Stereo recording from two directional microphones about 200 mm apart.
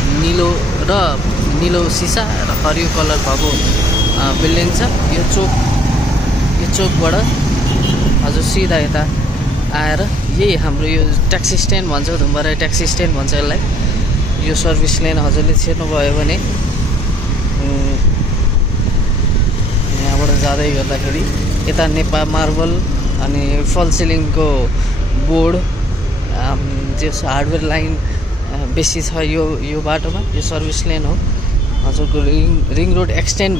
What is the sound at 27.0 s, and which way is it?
Speech, centre (ahead or behind).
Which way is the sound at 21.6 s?
Centre (ahead or behind).